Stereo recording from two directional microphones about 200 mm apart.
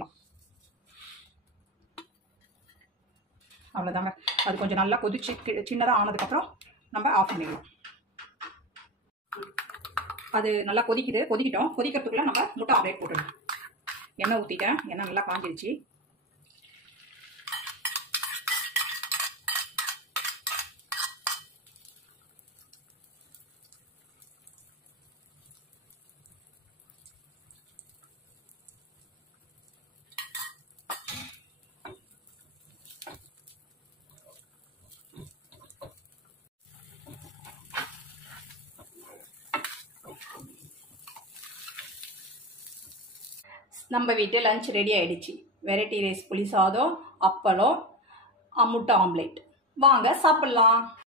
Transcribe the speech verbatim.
அவ்வளோதாங்க. அது கொஞ்சம் நல்லா கொதிச்சு சின்னதாக ஆனதுக்கப்புறம் நம்ம ஆஃப் பண்ணிடலாம். அது நல்லா கொதிக்குது. கொதிக்கிட்டோம். கொதிக்கிறதுக்குள்ளே நம்ம முட்டை ஆம்லேட் போட்டுடணும். எண்ணெய் ஊற்றிட்டேன். எண்ணெய் நல்லா காஞ்சிருச்சு. நம்ம வீட்டு லஞ்ச் ரெடி ஆகிடுச்சு. வெரைட்டி ரைஸ், புளி சாதம், அப்பளம், முட்டை ஆம்லேட். வாங்க சாப்பிட்லாம்.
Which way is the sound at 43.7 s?
20° right (ahead or behind).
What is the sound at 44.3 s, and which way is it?
A woman's voice, 25° right (ahead or behind).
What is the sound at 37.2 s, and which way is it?
Dog, centre (ahead or behind).